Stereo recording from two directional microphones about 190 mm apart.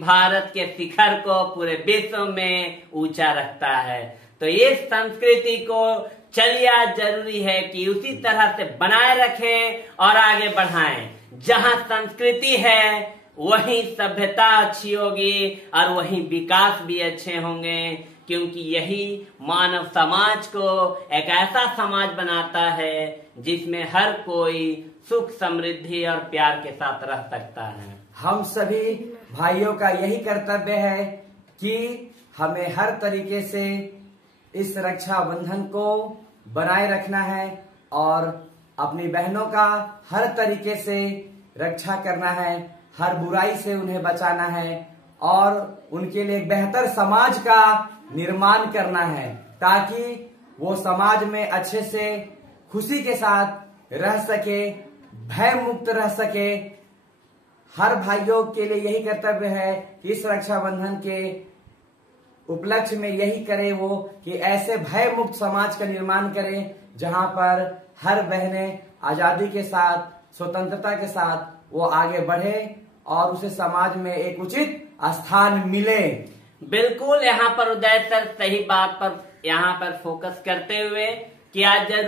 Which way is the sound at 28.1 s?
15° right (ahead or behind).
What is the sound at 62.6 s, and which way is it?
A man's voice, 15° right (ahead or behind).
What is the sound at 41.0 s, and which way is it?
A woman's voice, 15° right (ahead or behind).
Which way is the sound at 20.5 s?
5° left (ahead or behind).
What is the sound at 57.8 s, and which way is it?
Speech, 15° right (ahead or behind).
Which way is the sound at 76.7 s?
5° left (ahead or behind).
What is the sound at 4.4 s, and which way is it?
A man's voice, 10° left (ahead or behind).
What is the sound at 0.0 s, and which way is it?
A man's voice, 5° left (ahead or behind).